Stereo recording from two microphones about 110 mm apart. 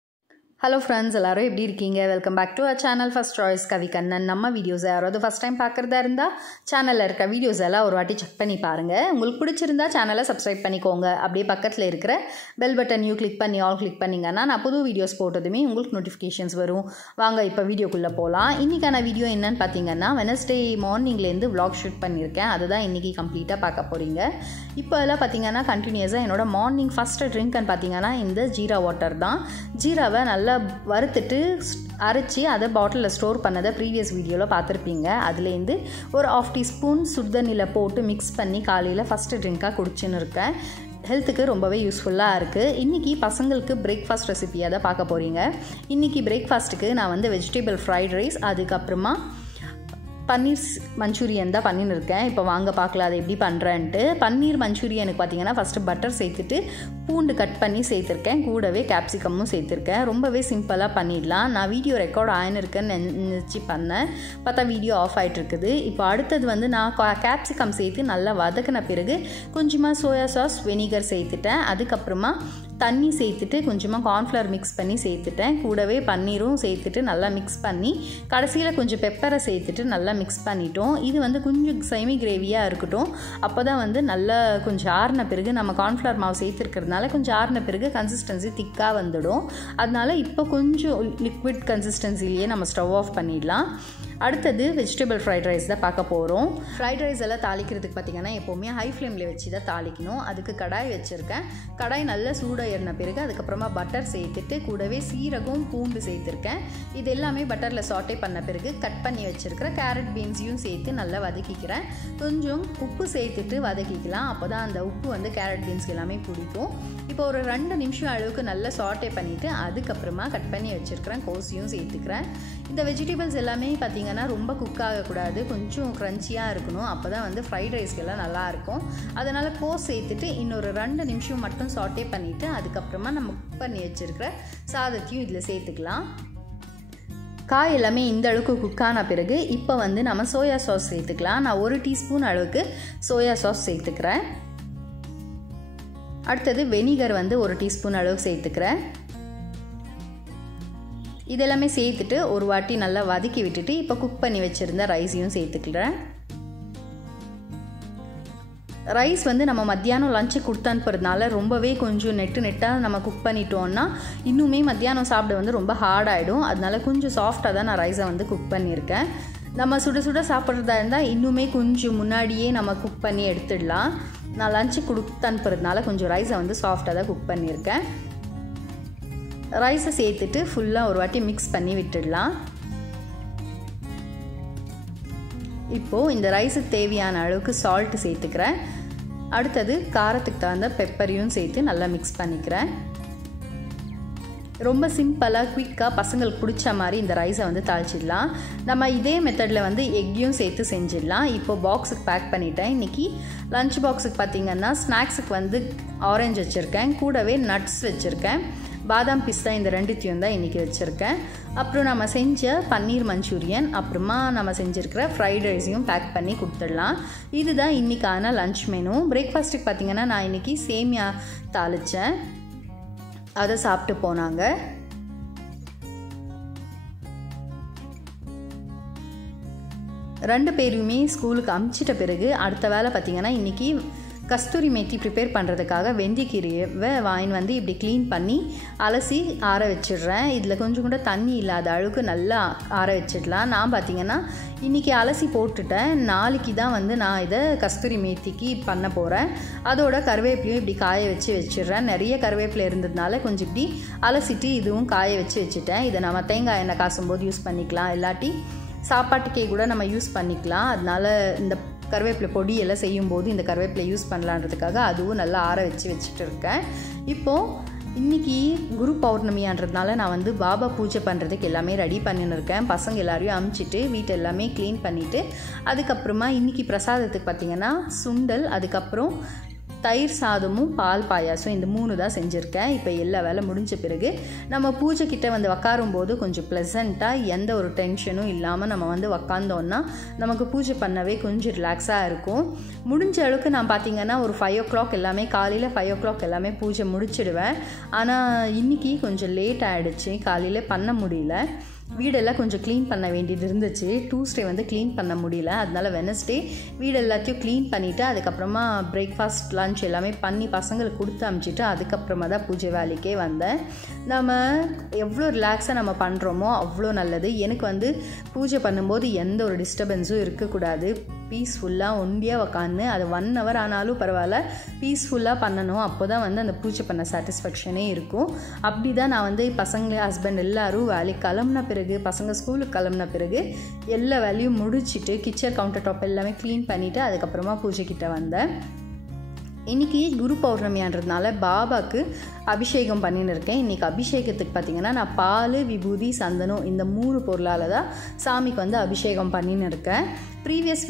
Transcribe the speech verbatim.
Hello friends, எல்லாரும் எப்படி இருக்கீங்க? Welcome back to our channel First Choice Kavikannan. நம்ம வீடியோஸ் யாராவது ஃபர்ஸ்ட் டைம் பார்க்கறதா இருந்தா சேனல்ல இருக்க வீடியோஸ் எல்லாம் ஒரு வாட்டி செக் பண்ணி பாருங்க. உங்களுக்கு பிடிச்சிருந்தா சேனலை சப்ஸ்கிரைப் பண்ணிக்கோங்க. அப்படியே பக்கத்துல இருக்கிற பெல் பட்டனையும் கிளிக் பண்ணி ஆல் கிளிக் பண்ணீங்கன்னா நான் புது வீடியோஸ் போட்டதுமே உங்களுக்கு நோட்டிஃபிகேஷன்ஸ் வரும். வாங்க இப்போ வீடியோக்குள்ள போலாம். இன்னைக்கான வீடியோ என்னன்னு பாத்தீங்கன்னா Wednesday மார்னிங்ல இருந்து vlog ஷூட் பண்ணிருக்கேன். அதுதான் இன்னைக்கு கம்ப்ளீட்டா பார்க்க போறீங்க. இப்போ எல்லாம் பாத்தீங்கன்னா கண்டினியூஸா என்னோட மார்னிங் ஃபர்ஸ்ட் ட்ரிங்க் ன்னு பாத்தீங்கன்னா இந்த ஜீரா வாட்டர் தான். ஜீராவை நல்லா வறுத்துட்டு அரைச்சி அதை பாட்டிலில் ஸ்டோர் பண்ணதை ப்ரீவியஸ் வீடியோவில் பார்த்துருப்பீங்க. அதுலேருந்து ஒரு ஆஃப் டீஸ்பூன் சுடுதண்ணியில் போட்டு மிக்ஸ் பண்ணி காலையில் ஃபஸ்ட்டு ட்ரிங்காக குடிச்சுன்னு இருக்கேன். ஹெல்த்துக்கு ரொம்பவே யூஸ்ஃபுல்லாக இருக்குது. இன்றைக்கி பசங்களுக்கு பிரேக்ஃபாஸ்ட் ரெசிபியாக தான் பார்க்க போகிறீங்க. இன்றைக்கி பிரேக்ஃபாஸ்ட்டுக்கு நான் வந்து வெஜிடபிள் ஃப்ரைட் ரைஸ் அதுக்கப்புறமா பன்னீர் மஞ்சூரியன் தான் பண்ணின்னு இருக்கேன். இப்போ வாங்க பார்க்கலாம் அதை எப்படி பண்ணுறேன்ட்டு. பன்னீர் மஞ்சூரியனுக்கு பார்த்தீங்கன்னா ஃபஸ்ட்டு பட்டர் சேர்த்துட்டு பூண்டு கட் பண்ணி சேர்த்துருக்கேன். கூடவே கேப்சிகமும் சேர்த்துருக்கேன். ரொம்பவே சிம்பிளாக பண்ணிடலாம். நான் வீடியோ ரெக்கார்ட் ஆகினுருக்கேன்னு நினச்சி பண்ணேன். பார்த்தா வீடியோ ஆஃப் ஆகிட்டு இருக்குது. இப்போ அடுத்தது வந்து நான் கேப்சிகம் சேர்த்து நல்லா வதக்கின பிறகு கொஞ்சமாக சோயா சாஸ் வெனிகர் சேர்த்துட்டேன். அதுக்கப்புறமா தண்ணி சேர்த்துட்டு கொஞ்சமாக கார்ன்ஃப்ளவர் மிக்ஸ் பண்ணி சேர்த்துட்டேன். கூடவே பன்னீரும் சேர்த்துட்டு நல்லா மிக்ஸ் பண்ணி கடைசியில் கொஞ்சம் பெப்பரை சேர்த்துட்டு நல்லா மிக்ஸ் பண்ணிட்டோம். இது வந்து கொஞ்சம் செமி கிரேவியாக இருக்கட்டும். அப்போ தான் வந்து நல்லா கொஞ்சம் ஆறின பிறகு நம்ம கார்ன்ஃப்ளவர் மாவு சேர்த்துருக்கிறதுனால கொஞ்சம் ஆறின பிறகு கன்சிஸ்டன்சி திக்காக வந்துடும். அதனால இப்போ கொஞ்சம் லிக்விட் கன்சிஸ்டன்சிலேயே நம்ம ஸ்டவ் ஆஃப் பண்ணிடலாம். அடுத்தது வெஜிடபிள் ஃப்ரைட் ரைஸ் தான் பார்க்க போகிறோம். ஃப்ரைட் ரைஸ் எல்லாம் தாளிக்கிறதுக்கு பார்த்திங்கன்னா எப்போவுமே ஹை ஃப்ளேமில் வச்சு தான் தாளிக்கணும். அதுக்கு கடாய் வச்சுருக்கேன். கடாய் நல்லா சூடாக ஏறின பிறகு அதுக்கப்புறமா பட்டர் சேர்த்துட்டு கூடவே சீரகம் பூண்டு சேர்த்துருக்கேன். இது எல்லாமே பட்டரில் சாட்டே பண்ண பிறகு கட் பண்ணி வச்சுருக்கிற கேரட் பீன்ஸையும் சேர்த்து நல்லா வதக்கிக்கிறேன். கொஞ்சம் உப்பு சேர்த்துட்டு வதக்கிக்கலாம். அப்போ தான் அந்த உப்பு வந்து கேரட் பீன்ஸ்க்கு எல்லாமே பிடிக்கும். இப்போ ஒரு ரெண்டு நிமிஷம் அளவுக்கு நல்லா சாட்டே பண்ணிவிட்டு அதுக்கப்புறமா கட் பண்ணி வச்சுருக்கிறேன் கோஸையும் சேர்த்துக்கிறேன். இந்த வெஜிடபிள்ஸ் எல்லாமே பார்த்திங்கன்னா ரொம்ப குக் ஆகக்கூடாது, கொஞ்சம் க்ரன்ச்சியாக இருக்கணும். அப்போ தான் வந்து ஃப்ரைட் ரைஸ்க்கெல்லாம் நல்லாயிருக்கும். அதனால் கோஸ் சேர்த்துட்டு இன்னொரு ரெண்டு நிமிஷம் மட்டும் சாட்டே பண்ணிவிட்டு அதுக்கப்புறமா நம்ம குக் பண்ணி வச்சுருக்கிற சாதத்தையும் இதில் சேர்த்துக்கலாம். காய் எல்லாமே இந்த அளவுக்கு குக்கான பிறகு இப்போ வந்து நம்ம சோயா சாஸ் சேர்த்துக்கலாம். நான் ஒரு டீஸ்பூன் அளவுக்கு சோயா சாஸ் சேர்த்துக்கிறேன். அடுத்தது வெனிகர் வந்து ஒரு டீஸ்பூன் அளவுக்கு சேர்த்துக்கிறேன். இதெல்லாமே சேர்த்துட்டு ஒரு வாட்டி நல்லா வதக்கி விட்டுட்டு இப்போ குக் பண்ணி வச்சுருந்த ரைஸையும் சேர்த்துக்கிறேன். ரைஸ் வந்து நம்ம மத்தியானம் லஞ்சு கொடுத்து அனுப்புறதுனால ரொம்பவே கொஞ்சம் நெட்டு நெட்டாக நம்ம குக் பண்ணிட்டோம்னா இன்னுமே மத்தியானம் சாப்பிட வந்து ரொம்ப ஹார்டாகிடும். அதனால கொஞ்சம் சாஃப்டாக தான் நான் ரைஸை வந்து குக் பண்ணியிருக்கேன். நம்ம சுட சுட சாப்பிட்றதா இருந்தால் இன்னுமே கொஞ்சம் முன்னாடியே நம்ம குக் பண்ணி எடுத்துடலாம். நான் லஞ்சு கொடுத்து அனுப்புறதுனால கொஞ்சம் ரைஸை வந்து சாஃப்டாக தான் குக் பண்ணியிருக்கேன். ரைஸை சேர்த்துட்டு ஃபுல்லாக ஒரு வாட்டி மிக்ஸ் பண்ணி விட்டுடலாம். இப்போது இந்த ரைஸுக்கு தேவையான அளவுக்கு சால்ட்டு சேர்த்துக்கிறேன். அடுத்தது காரத்துக்கு தகுந்த பெப்பரையும் சேர்த்து நல்லா மிக்ஸ் பண்ணிக்கிறேன். ரொம்ப சிம்பிளாக குயிக்காக பசங்களுக்கு பிடிச்ச மாதிரி இந்த ரைஸை வந்து தாளிச்சிடலாம். நம்ம இதே மெத்தடில் வந்து எக்கையும் சேர்த்து செஞ்சிடலாம். இப்போது பாக்ஸுக்கு பேக் பண்ணிட்டேன். இன்றைக்கி லஞ்ச் பாக்ஸுக்கு பார்த்திங்கன்னா ஸ்நாக்ஸுக்கு வந்து ஆரஞ்சு வச்சுருக்கேன், கூடவே நட்ஸ் வச்சுருக்கேன், பாதாம் பிஸ்தா இந்த ரெண்டுத்தையும் தான் இன்றைக்கி வச்சுருக்கேன். அப்புறம் நம்ம செஞ்ச பன்னீர் மஞ்சூரியன், அப்புறமா நம்ம செஞ்சுருக்கிற ஃப்ரைட் ரைஸையும் பேக் பண்ணி கொடுத்துடலாம். இதுதான் இன்றைக்கான லஞ்ச் மெனு. பிரேக்ஃபாஸ்ட்டுக்கு பார்த்திங்கன்னா நான் இன்றைக்கி சேமியா தாளித்தேன், அதை சாப்பிட்டு போனாங்க. ரெண்டு பேருமே ஸ்கூலுக்கு அனுப்பிச்சிட்ட பிறகு அடுத்த வேலை பார்த்திங்கன்னா இன்றைக்கி கஸ்தூரி மேத்தி ப்ரிப்பேர் பண்ணுறதுக்காக வெந்தயக்கீரையை வாங்கி வந்து இப்படி க்ளீன் பண்ணி அலசி ஆற வச்சிடுறேன். இதில் கொஞ்சம் கூட தண்ணி இல்லாத அளவுக்கு நல்லா ஆற வச்சிடலாம். நான் பார்த்திங்கன்னா இன்றைக்கி அலசி போட்டுட்டேன். நாளைக்கு தான் வந்து நான் இதை கஸ்தூரி மேத்திக்கு பண்ண போகிறேன். அதோட கருவேப்பிலையும் இப்படி காய வச்சு வச்சிடுறேன். நிறைய கருவேப்பிலை இருந்ததுனால கொஞ்சம் இப்படி அலசிட்டு இதுவும் காய வச்சு வச்சுட்டேன். இதை நம்ம தேங்காய் எண்ணெய் காசும் போது யூஸ் பண்ணிக்கலாம், இல்லாட்டி சாப்பாட்டுக்கே கூட நம்ம யூஸ் பண்ணிக்கலாம். அதனால இந்த கருவேப்பிலை பொடியெல்லாம் செய்யும்போது இந்த கருவேப்பிலை யூஸ் பண்ணலான்றதுக்காக அதுவும் நல்லா ஆற வச்சு வச்சுட்டு இருக்கேன். இப்போது இன்றைக்கி குரு பௌர்ணமியான்றதுனால நான் வந்து பாபா பூஜை பண்ணுறதுக்கு எல்லாமே ரெடி பண்ணின்னு இருக்கேன். பசங்க எல்லாரையும் அமுச்சிட்டு வீட்டை எல்லாமே க்ளீன் பண்ணிவிட்டு அதுக்கப்புறமா இன்றைக்கி பிரசாதத்துக்கு பார்த்திங்கன்னா சுண்டல், அதுக்கப்புறம் தயிர் சாதமும் பால் பாயாசம், இந்த மூணு தான் செஞ்சுருக்கேன். இப்போ எல்லா வேலை முடிஞ்ச பிறகு நம்ம பூஜை கிட்டே வந்து உக்காரும் போது கொஞ்சம் ப்ளசண்ட்டாக எந்த ஒரு டென்ஷனும் இல்லாமல் நம்ம வந்து உக்காந்தோன்னா நமக்கு பூஜை பண்ணவே கொஞ்சம் ரிலாக்ஸாக இருக்கும். முடிஞ்ச அளவுக்கு நான் பார்த்திங்கன்னா ஒரு ஃபைவ் ஓ கிளாக் எல்லாமே காலையில் ஃபைவ் ஓ கிளாக் எல்லாமே பூஜை முடிச்சிடுவேன். ஆனால் இன்றைக்கி கொஞ்சம் லேட் ஆகிடுச்சு, காலையில் பண்ண முடியல. வீடெல்லாம் கொஞ்சம் க்ளீன் பண்ண வேண்டியது இருந்துச்சு. டியூஸ்டே வந்து க்ளீன் பண்ண முடியல. அதனால வெனஸ்டே வீடு எல்லாத்தையும் க்ளீன் பண்ணிவிட்டு அதுக்கப்புறமா பிரேக்ஃபாஸ்ட் லன்ச் எல்லாமே பண்ணி பசங்களுக்கு கொடுத்து அனுப்பிச்சிட்டு அதுக்கப்புறமா தான் பூஜை வேலைக்கே வந்தேன். நம்ம எவ்வளோ ரிலாக்ஸாக நம்ம பண்ணுறோமோ அவ்வளோ நல்லது. எனக்கு வந்து பூஜை பண்ணும்போது எந்த ஒரு டிஸ்டர்பன்ஸும் இருக்கக்கூடாது. பீஸ்ஃபுல்லாக ஒண்டியாக உக்காந்து அது ஒன் ஹவர் ஆனாலும் பரவாயில்ல பீஸ்ஃபுல்லாக பண்ணணும். அப்போ தான் வந்து அந்த பூஜை பண்ண சாட்டிஸ்ஃபேக்ஷனே இருக்கும். அப்படி தான் நான் வந்து பசங்களே ஹஸ்பண்ட் எல்லோரும் வேலைக்கு கிளம்புன பிறகு பசங்க ஸ்கூலுக்கு கிளம்புன பிறகு எல்லா வேலையும் முடிச்சுட்டு கிச்சன் கவுண்டர் டாப் எல்லாமே க்ளீன் பண்ணிவிட்டு அதுக்கப்புறமா பூஜைக்கிட்ட வந்தேன். இன்றைக்கி குரு பௌர்ணமியான்றதுனால பாபாவுக்கு அபிஷேகம் பண்ணின்னு இருக்கேன். இன்றைக்கி அபிஷேகத்துக்கு பார்த்திங்கன்னா நான் பால், விபூதி, சந்தனம் இந்த மூணு பொருளால் தான் சாமிக்கு வந்து அபிஷேகம் பண்ணின்னு இருக்கேன். ப்ரீவியஸ்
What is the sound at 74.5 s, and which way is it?
A woman's voice, 20° left (ahead or behind).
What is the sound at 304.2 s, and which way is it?
A woman's voice, 25° left (ahead or behind).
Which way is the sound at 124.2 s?
Centre (ahead or behind).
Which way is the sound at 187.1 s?
20° left (ahead or behind).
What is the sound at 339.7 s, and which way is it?
A woman's voice, 25° left (ahead or behind).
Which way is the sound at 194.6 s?
20° left (ahead or behind).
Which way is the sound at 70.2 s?
20° left (ahead or behind).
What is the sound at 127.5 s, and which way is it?
Speech, 25° left (ahead or behind).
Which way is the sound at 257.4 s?
25° left (ahead or behind).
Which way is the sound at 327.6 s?
25° left (ahead or behind).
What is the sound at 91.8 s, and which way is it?
A woman's voice, 20° left (ahead or behind).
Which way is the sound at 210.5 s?
25° left (ahead or behind).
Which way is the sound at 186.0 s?
20° left (ahead or behind).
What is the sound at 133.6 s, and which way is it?
Speech, 25° left (ahead or behind).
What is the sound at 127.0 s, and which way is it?
Speech, centre (ahead or behind).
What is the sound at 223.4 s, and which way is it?
A woman's voice, 20° left (ahead or behind).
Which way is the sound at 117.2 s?
20° left (ahead or behind).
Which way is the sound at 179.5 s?
25° left (ahead or behind).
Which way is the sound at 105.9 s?
25° left (ahead or behind).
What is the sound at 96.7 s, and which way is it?
Speech, 20° left (ahead or behind).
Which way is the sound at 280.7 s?
25° left (ahead or behind).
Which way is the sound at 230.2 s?
25° left (ahead or behind).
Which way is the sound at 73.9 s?
10° left (ahead or behind).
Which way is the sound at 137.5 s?
25° left (ahead or behind).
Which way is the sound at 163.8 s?
20° left (ahead or behind).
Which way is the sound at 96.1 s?
5° left (ahead or behind).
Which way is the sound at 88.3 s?
5° left (ahead or behind).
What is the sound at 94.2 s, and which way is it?
Speech, 20° left (ahead or behind).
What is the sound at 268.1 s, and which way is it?
A woman's voice, 25° left (ahead or behind).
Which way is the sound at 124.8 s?
25° left (ahead or behind).